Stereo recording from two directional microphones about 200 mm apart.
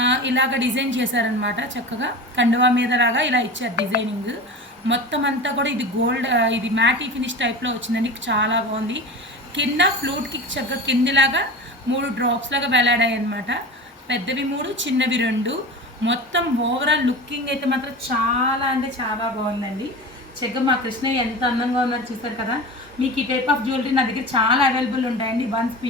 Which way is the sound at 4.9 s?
65° right (ahead or behind).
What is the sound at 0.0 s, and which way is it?
A woman's voice, 65° right (ahead or behind).